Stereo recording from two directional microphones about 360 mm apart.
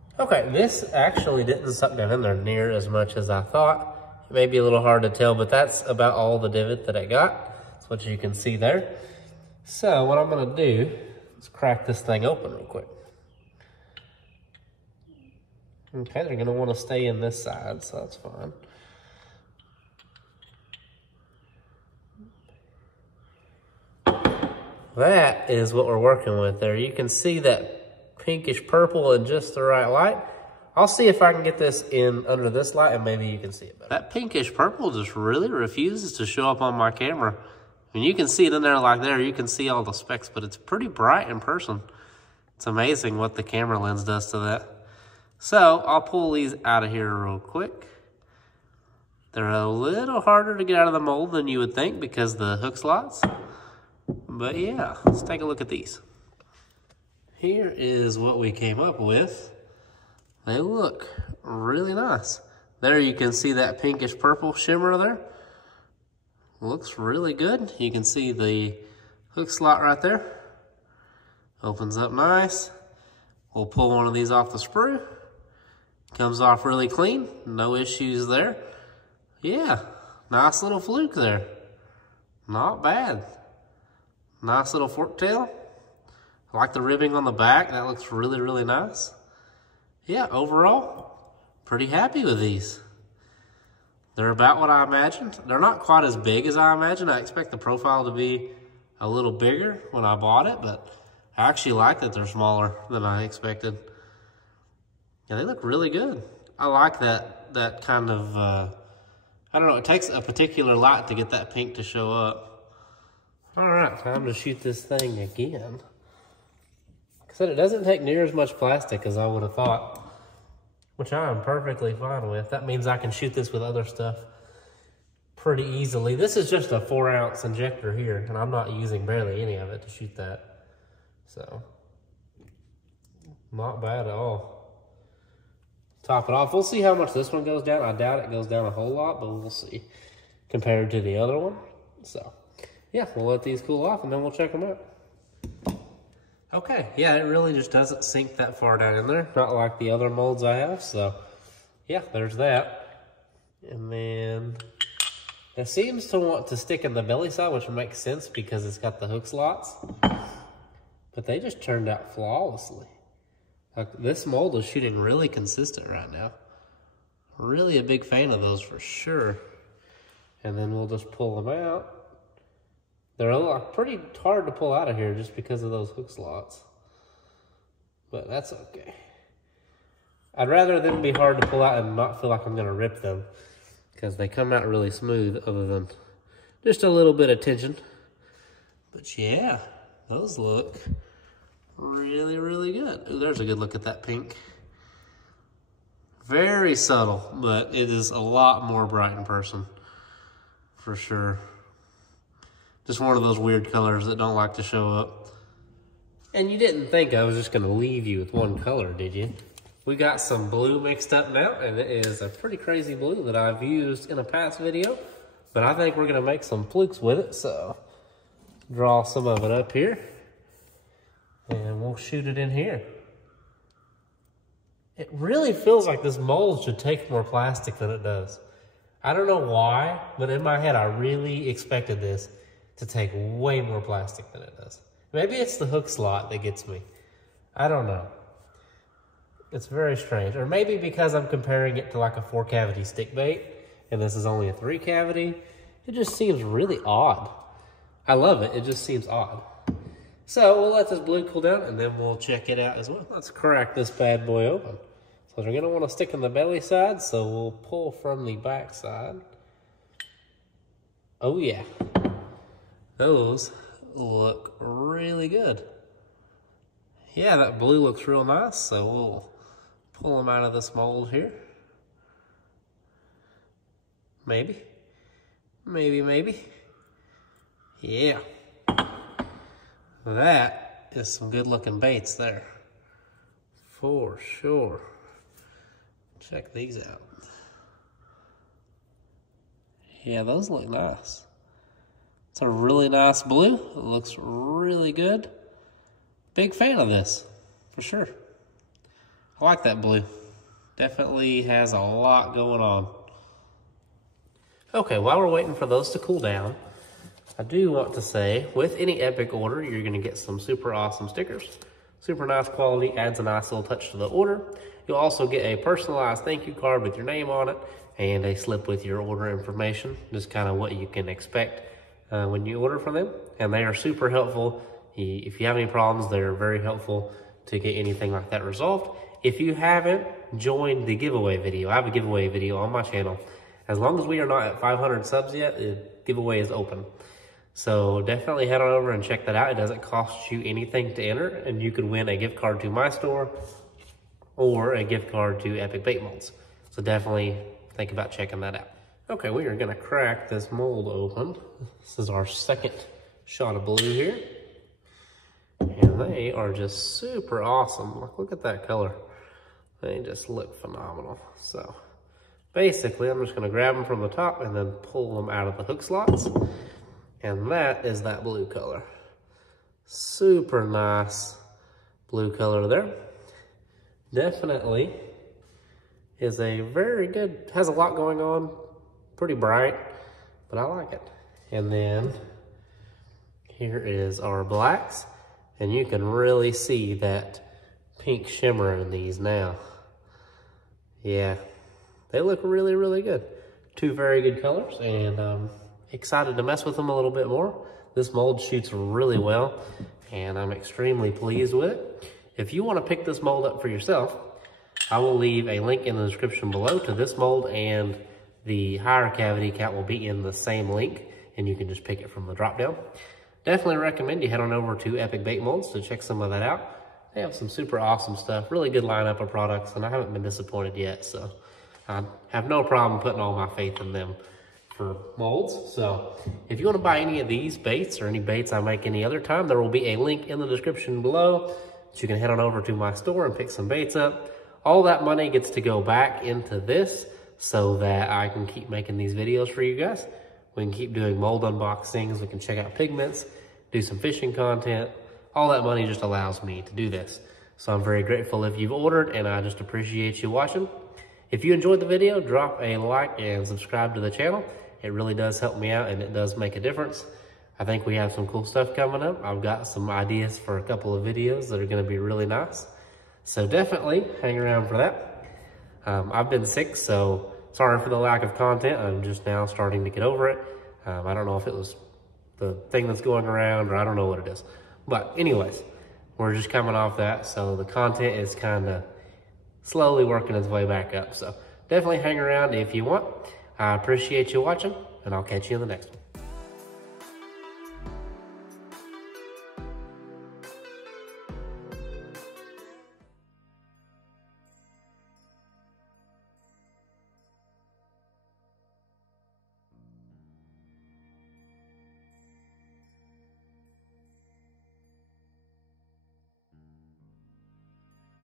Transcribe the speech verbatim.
Okay, this actually didn't suck down in there near as much as I thought. It may be a little hard to tell, but that's about all the divot that I got. That's what you can see there. So what I'm gonna do is crack this thing open real quick. Okay, they're gonna wanna stay in this side, so that's fine. That is what we're working with there. You can see that pinkish purple in just the right light. I'll see if I can get this in under this light and maybe you can see it better. That pinkish purple just really refuses to show up on my camera. I mean, you can see it in there like there. You can see all the specks, but it's pretty bright in person. It's amazing what the camera lens does to that. So I'll pull these out of here real quick. They're a little harder to get out of the mold than you would think because the hook slots. But yeah, let's take a look at these. Here is what we came up with. They look really nice. There you can see that pinkish purple shimmer there. Looks really good. You can see the hook slot right there. Opens up nice. We'll pull one of these off the sprue. Comes off really clean. No issues there. Yeah, nice little fluke there. Not bad. Nice little fork tail. I like the ribbing on the back. That looks really, really nice. Yeah, overall, pretty happy with these. They're about what I imagined. They're not quite as big as I imagined. I expect the profile to be a little bigger when I bought it, but I actually like that they're smaller than I expected. Yeah, they look really good. I like that, that kind of, uh, I don't know, it takes a particular light to get that pink to show up. All right, time to shoot this thing again. Like I said, it doesn't take near as much plastic as I would have thought, which I am perfectly fine with. That means I can shoot this with other stuff pretty easily. This is just a four ounce injector here, and I'm not using barely any of it to shoot that. So, not bad at all. Top it off. We'll see how much this one goes down. I doubt it goes down a whole lot, but we'll see compared to the other one. So, yeah, we'll let these cool off and then we'll check them out. Okay, yeah, it really just doesn't sink that far down in there, not like the other molds I have, so yeah, there's that. And then it seems to want to stick in the belly side, which makes sense because it's got the hook slots, but they just turned out flawlessly. Like, this mold is shooting really consistent right now. Really a big fan of those for sure. And then we'll just pull them out. They're like pretty hard to pull out of here just because of those hook slots. But that's okay. I'd rather them be hard to pull out and not feel like I'm gonna rip them, because they come out really smooth other than just a little bit of tension. But yeah, those look really, really good. Ooh, there's a good look at that pink. Very subtle, but it is a lot more bright in person, for sure. Just one of those weird colors that don't like to show up. And you didn't think I was just gonna leave you with one color, did you? We got some blue mixed up now, and it is a pretty crazy blue that I've used in a past video, but I think we're gonna make some flukes with it, so draw some of it up here, and we'll shoot it in here. It really feels like this mold should take more plastic than it does. I don't know why, but in my head, I really expected this to take way more plastic than it does. Maybe it's the hook slot that gets me. I don't know. It's very strange. Or maybe because I'm comparing it to like a four cavity stick bait and this is only a three cavity, it just seems really odd. I love it, it just seems odd. So we'll let this blue cool down and then we'll check it out as well. Let's crack this bad boy open. So they're gonna wanna stick in the belly side, so we'll pull from the back side. Oh yeah. Those look really good. Yeah, that blue looks real nice, so we'll pull them out of this mold here. Maybe. Maybe, maybe. Yeah. That is some good looking baits there. For sure. Check these out. Yeah, those look nice. It's a really nice blue. It looks really good. Big fan of this, for sure. I like that blue. Definitely has a lot going on. Okay, while we're waiting for those to cool down, I do want to say, with any Epic order, you're gonna get some super awesome stickers. Super nice quality, adds a nice little touch to the order. You'll also get a personalized thank you card with your name on it and a slip with your order information, just kind of what you can expect uh, when you order from them. And they are super helpful. If you have any problems, they're very helpful to get anything like that resolved. If you haven't joined the giveaway video, I have a giveaway video on my channel. As long as we are not at five hundred subs yet, the giveaway is open. So definitely head on over and check that out. It doesn't cost you anything to enter, and you can win a gift card to my store or a gift card to Epic Bait Molds. So definitely think about checking that out. Okay, we are gonna crack this mold open. This is our second shot of blue here. And they are just super awesome. Look, look at that color. They just look phenomenal. So basically, I'm just gonna grab them from the top and then pull them out of the hook slots. And that is that blue color. Super nice blue color there. Definitely is a very good, has a lot going on. Pretty bright, but I like it. And then here is our blacks. And you can really see that pink shimmer in these now. Yeah, they look really, really good. Two very good colors, and um, excited to mess with them a little bit more. This mold shoots really well, and I'm extremely pleased with it. If you want to pick this mold up for yourself, I will leave a link in the description below to this mold, and the higher cavity cat will be in the same link, and you can just pick it from the drop down. Definitely recommend you head on over to Epic Bait Molds to check some of that out. They have some super awesome stuff, really good lineup of products, and I haven't been disappointed yet, so I have no problem putting all my faith in them for molds. So if you want to buy any of these baits or any baits I make any other time, there will be a link in the description below that you can head on over to my store and pick some baits up. All that money gets to go back into this so that I can keep making these videos for you guys. We can keep doing mold unboxings, we can check out pigments, do some fishing content. All that money just allows me to do this. So I'm very grateful if you've ordered, and I just appreciate you watching. If you enjoyed the video, drop a like and subscribe to the channel. It really does help me out, and it does make a difference. I think we have some cool stuff coming up. I've got some ideas for a couple of videos that are gonna be really nice. So definitely hang around for that. Um, I've been sick, so sorry for the lack of content. I'm just now starting to get over it. Um, I don't know if it was the thing that's going around, or I don't know what it is. But anyways, we're just coming off that, so the content is kind of slowly working its way back up. So definitely hang around if you want. I appreciate you watching, and I'll catch you in the next one.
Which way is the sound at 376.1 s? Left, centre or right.
Centre.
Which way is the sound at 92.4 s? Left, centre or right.
Centre.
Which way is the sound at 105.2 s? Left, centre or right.
Centre.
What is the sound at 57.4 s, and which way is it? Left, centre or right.
Speech, left.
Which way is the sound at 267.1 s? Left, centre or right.
Left.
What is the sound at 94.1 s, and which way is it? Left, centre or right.
A man's voice, centre.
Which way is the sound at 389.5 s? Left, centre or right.
Centre.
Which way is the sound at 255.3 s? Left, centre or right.
Centre.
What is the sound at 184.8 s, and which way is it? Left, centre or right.
Speech, left.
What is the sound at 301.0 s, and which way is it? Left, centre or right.
Speech, left.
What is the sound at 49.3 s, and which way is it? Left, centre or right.
Speech, centre.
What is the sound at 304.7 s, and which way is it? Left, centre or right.
Speech, centre.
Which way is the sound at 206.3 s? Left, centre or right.
Left.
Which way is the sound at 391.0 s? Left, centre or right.
Centre.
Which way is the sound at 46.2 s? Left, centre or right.
Centre.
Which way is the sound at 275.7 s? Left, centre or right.
Left.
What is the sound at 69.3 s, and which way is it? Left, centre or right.
Speech, centre.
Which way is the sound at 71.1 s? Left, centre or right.
Centre.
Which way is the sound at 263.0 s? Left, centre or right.
Left.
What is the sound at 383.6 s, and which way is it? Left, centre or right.
A man's voice, centre.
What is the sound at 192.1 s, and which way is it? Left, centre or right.
Speech, centre.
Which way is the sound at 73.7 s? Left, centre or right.
Centre.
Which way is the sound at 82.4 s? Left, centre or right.
Centre.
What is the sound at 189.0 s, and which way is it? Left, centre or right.
A man's voice, left.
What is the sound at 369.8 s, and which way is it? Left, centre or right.
A man's voice, centre.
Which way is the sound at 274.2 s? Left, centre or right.
Left.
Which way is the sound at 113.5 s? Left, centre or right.
Left.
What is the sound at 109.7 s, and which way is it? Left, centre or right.
A man's voice, left.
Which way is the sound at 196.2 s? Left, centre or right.
Centre.